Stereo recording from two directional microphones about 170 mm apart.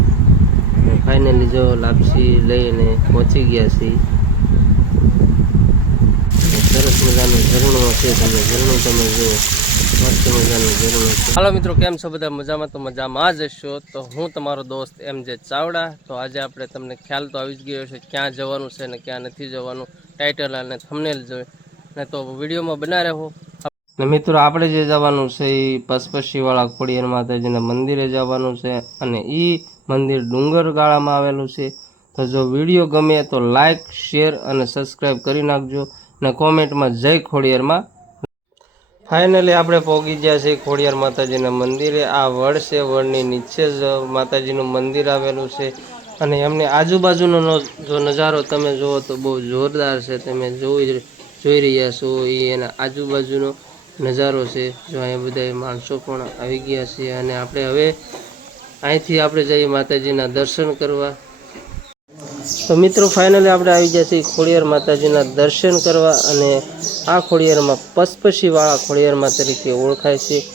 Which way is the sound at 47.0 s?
10° right (ahead or behind).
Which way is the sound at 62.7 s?
10° right (ahead or behind).